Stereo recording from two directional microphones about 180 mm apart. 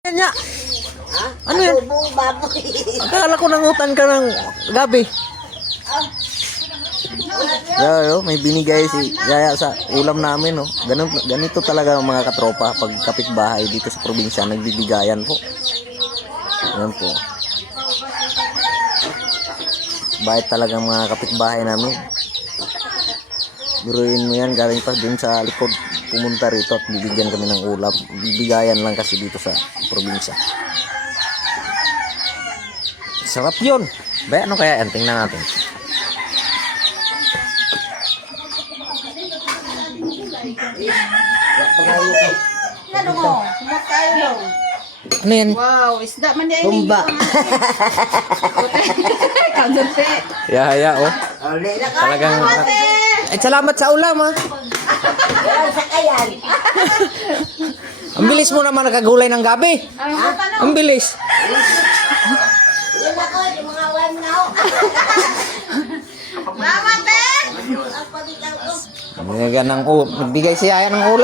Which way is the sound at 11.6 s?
20° left (ahead or behind).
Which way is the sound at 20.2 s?
20° left (ahead or behind).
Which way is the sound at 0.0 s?
10° left (ahead or behind).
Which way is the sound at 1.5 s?
10° left (ahead or behind).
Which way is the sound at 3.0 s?
10° left (ahead or behind).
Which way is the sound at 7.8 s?
15° left (ahead or behind).